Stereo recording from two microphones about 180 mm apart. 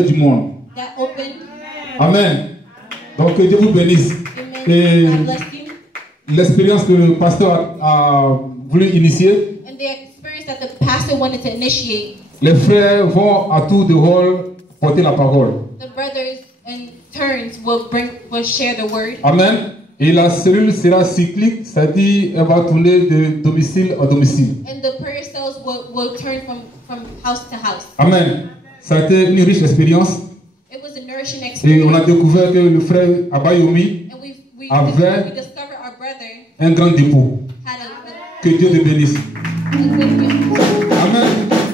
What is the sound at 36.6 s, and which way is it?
A man's voice, 55° left (ahead or behind).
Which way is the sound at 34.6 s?
50° left (ahead or behind).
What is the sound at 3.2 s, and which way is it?
A woman's voice, 45° left (ahead or behind).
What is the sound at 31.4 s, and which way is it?
A man's voice, 55° left (ahead or behind).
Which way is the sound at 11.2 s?
50° left (ahead or behind).